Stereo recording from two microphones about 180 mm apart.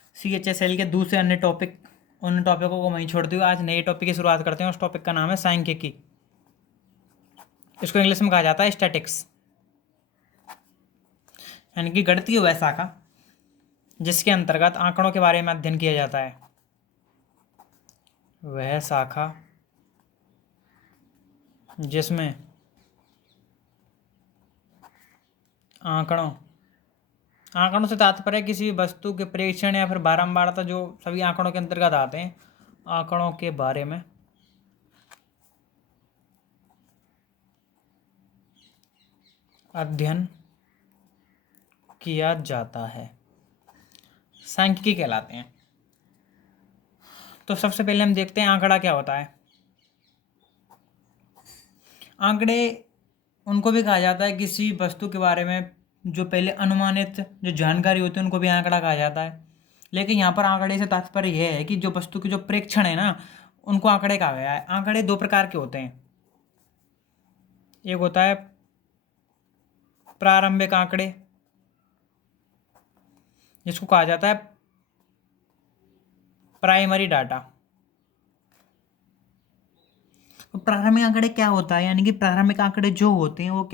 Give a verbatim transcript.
C H S L के दूसरे अन्य टॉपिक उन टॉपिकों को वहीं छोड़ते हुए आज नए टॉपिक की शुरुआत करते हैं। उस टॉपिक का नाम है सांख्यिकी। इसको इंग्लिश में कहा जाता है स्टैटिक्स, यानी कि गणित की वह शाखा जिसके अंतर्गत आंकड़ों के बारे में अध्ययन किया जाता है। वह शाखा जिसमें आंकड़ों आंकड़ों से तात्पर्य किसी वस्तु के प्रेक्षण या फिर बारंबारता, जो सभी आंकड़ों के अंतर्गत आते हैं, आंकड़ों के बारे में अध्ययन किया जाता है, सांख्यिकी कहलाते हैं। तो सबसे पहले हम देखते हैं आंकड़ा क्या होता है। आंकड़े उनको भी कहा जाता है किसी वस्तु के बारे में जो पहले अनुमानित जो जानकारी होती है उनको भी आंकड़ा कहा जाता है। लेकिन यहाँ पर आंकड़े से तात्पर्य यह है कि जो वस्तु के जो प्रेक्षण है ना, उनको आंकड़े कहा गया है। आंकड़े दो प्रकार के होते हैं, एक होता है प्रारंभिक आंकड़े जिसको कहा जाता है प्राइमरी डाटा। तो प्रारंभिक आंकड़े क्या होता है, यानी कि प्रारंभिक आंकड़े जो होते हैं वो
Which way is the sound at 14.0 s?
45° left (ahead or behind).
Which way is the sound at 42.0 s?
40° left (ahead or behind).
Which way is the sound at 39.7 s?
45° left (ahead or behind).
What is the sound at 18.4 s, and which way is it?
A woman's voice, 45° left (ahead or behind).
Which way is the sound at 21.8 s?
40° left (ahead or behind).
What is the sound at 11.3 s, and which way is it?
Speech, 40° left (ahead or behind).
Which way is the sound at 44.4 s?
40° left (ahead or behind).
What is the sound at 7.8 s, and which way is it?
A woman's voice, 40° left (ahead or behind).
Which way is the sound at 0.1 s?
45° left (ahead or behind).